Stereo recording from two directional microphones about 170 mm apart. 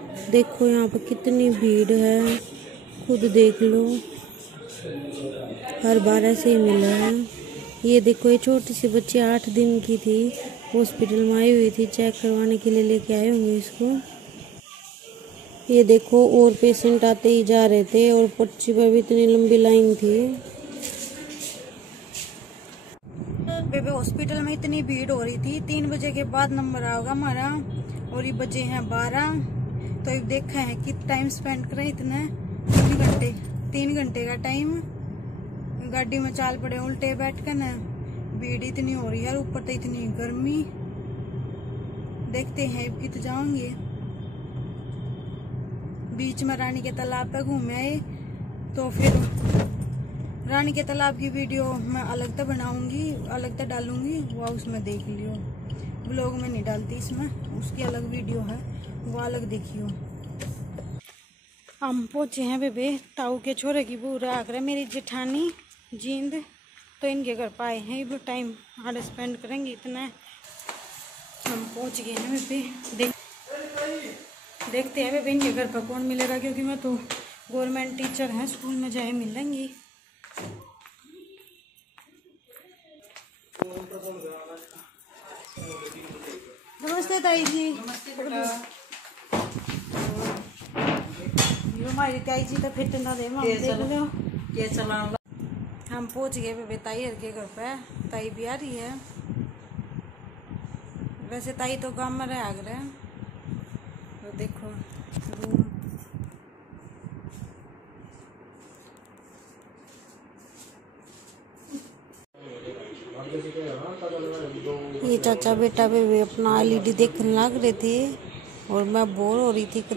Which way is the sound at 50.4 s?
20° left (ahead or behind).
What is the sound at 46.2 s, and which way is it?
Speech, 20° left (ahead or behind).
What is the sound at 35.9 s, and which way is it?
Speech, 20° left (ahead or behind).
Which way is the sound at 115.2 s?
50° right (ahead or behind).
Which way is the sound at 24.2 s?
15° left (ahead or behind).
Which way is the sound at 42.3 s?
15° left (ahead or behind).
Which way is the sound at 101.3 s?
Centre (ahead or behind).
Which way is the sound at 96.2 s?
Centre (ahead or behind).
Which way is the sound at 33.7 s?
20° left (ahead or behind).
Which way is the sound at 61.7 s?
Centre (ahead or behind).